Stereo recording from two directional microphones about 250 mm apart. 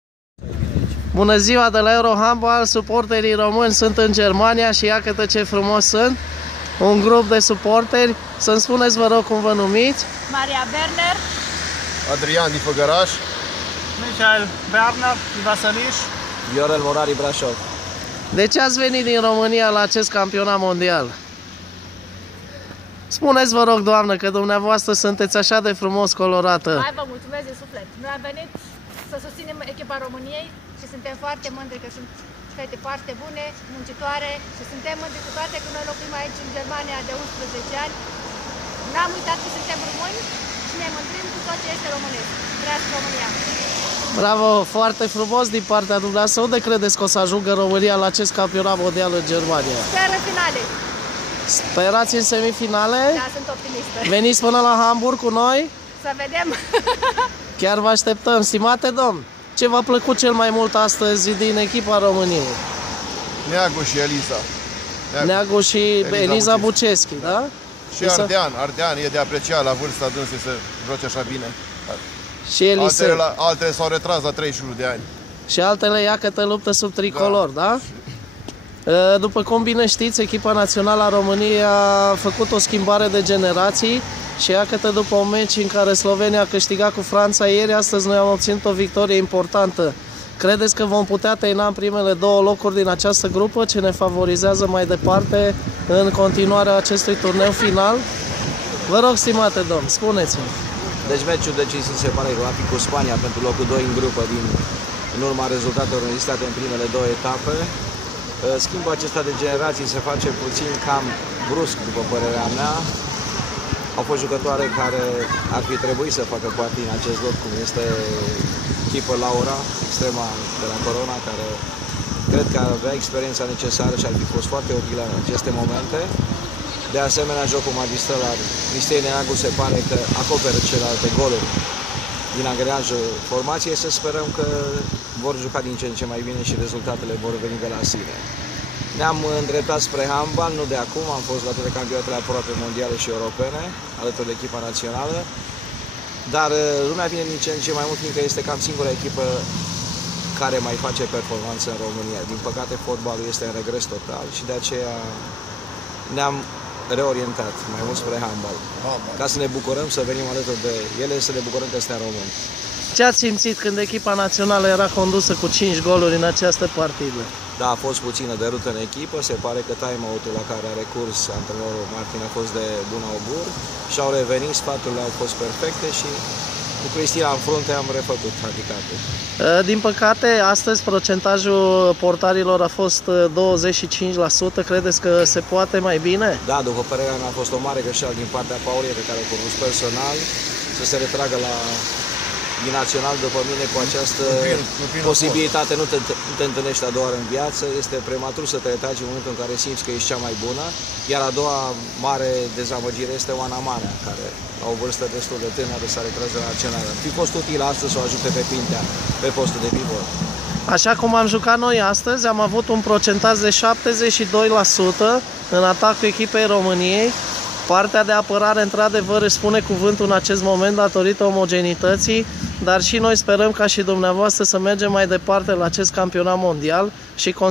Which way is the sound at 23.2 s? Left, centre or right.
Centre.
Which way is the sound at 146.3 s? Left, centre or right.
Centre.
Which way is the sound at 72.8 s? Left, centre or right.
Centre.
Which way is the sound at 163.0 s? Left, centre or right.
Centre.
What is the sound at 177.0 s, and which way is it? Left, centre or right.
Speech, centre.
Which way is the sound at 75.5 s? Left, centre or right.
Centre.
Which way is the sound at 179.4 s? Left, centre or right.
Centre.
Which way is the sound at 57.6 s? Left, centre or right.
Centre.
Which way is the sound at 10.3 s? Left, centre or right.
Centre.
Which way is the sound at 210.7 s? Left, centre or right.
Centre.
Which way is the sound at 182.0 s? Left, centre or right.
Centre.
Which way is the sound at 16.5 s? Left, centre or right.
Centre.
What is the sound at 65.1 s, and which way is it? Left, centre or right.
Speech, centre.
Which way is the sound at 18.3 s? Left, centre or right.
Centre.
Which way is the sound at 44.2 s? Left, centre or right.
Centre.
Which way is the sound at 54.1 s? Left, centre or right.
Centre.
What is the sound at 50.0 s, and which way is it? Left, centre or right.
Speech, centre.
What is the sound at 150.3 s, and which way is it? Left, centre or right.
Speech, centre.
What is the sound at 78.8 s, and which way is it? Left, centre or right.
Speech, centre.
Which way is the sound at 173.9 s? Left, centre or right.
Centre.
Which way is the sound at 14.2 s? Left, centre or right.
Centre.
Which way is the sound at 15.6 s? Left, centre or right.
Centre.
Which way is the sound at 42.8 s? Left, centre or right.
Right.